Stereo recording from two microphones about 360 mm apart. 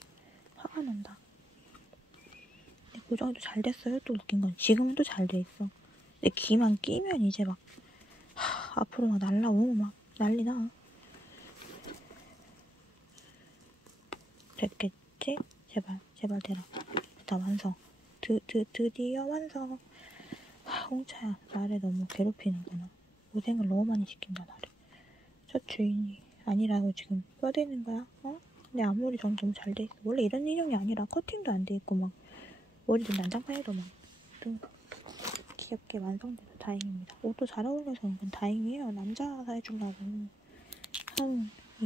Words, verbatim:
화가 난다. 근데 고정이 또 잘 됐어요. 또 웃긴 건 지금은 또 잘 돼 있어. 근데 귀만 끼면 이제 막 하, 앞으로 막 날라오고 막 난리나. 됐겠지? 제발 제발 되라. 됐다. 완성. 드, 드, 드디어 완성. 하, 홍차야 나를 너무 괴롭히는구나. 고생을 너무 많이 시킨다 나를. 저 주인이 아니라고 지금 뼈대는 거야? 어? 근데 앞머리 전 너무 잘 돼 있어. 원래 이런 인형이 아니라 커팅도 안 돼 있고 막 머리도 난장판해도 막 좀 귀엽게 완성돼서 다행입니다. 옷도 잘 어울려서 다행이에요. 남자가 해주려고 한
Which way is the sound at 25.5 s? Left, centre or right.
Centre.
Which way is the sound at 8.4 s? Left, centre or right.
Centre.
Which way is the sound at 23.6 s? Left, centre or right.
Left.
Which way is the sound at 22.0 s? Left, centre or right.
Centre.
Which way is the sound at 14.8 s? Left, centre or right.
Centre.